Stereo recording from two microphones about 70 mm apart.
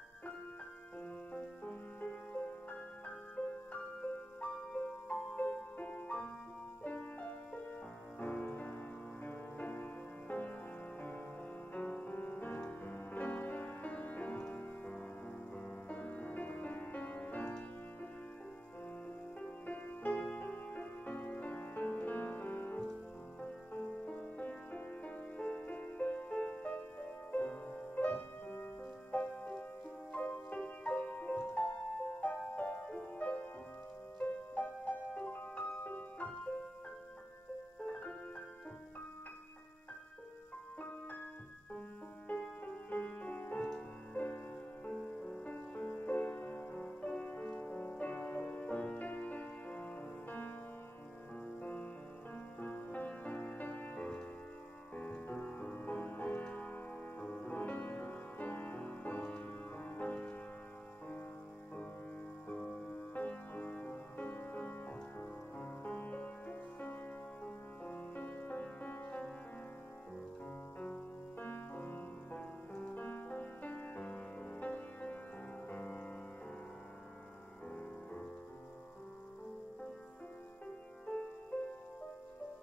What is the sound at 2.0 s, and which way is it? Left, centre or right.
Music, left.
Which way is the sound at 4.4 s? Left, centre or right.
Centre.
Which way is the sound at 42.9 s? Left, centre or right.
Centre.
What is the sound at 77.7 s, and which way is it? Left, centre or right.
Music, centre.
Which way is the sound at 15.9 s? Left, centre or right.
Centre.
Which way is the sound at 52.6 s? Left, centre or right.
Left.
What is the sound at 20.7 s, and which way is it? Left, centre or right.
Music, left.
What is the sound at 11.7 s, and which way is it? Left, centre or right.
Music, left.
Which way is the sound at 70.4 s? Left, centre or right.
Left.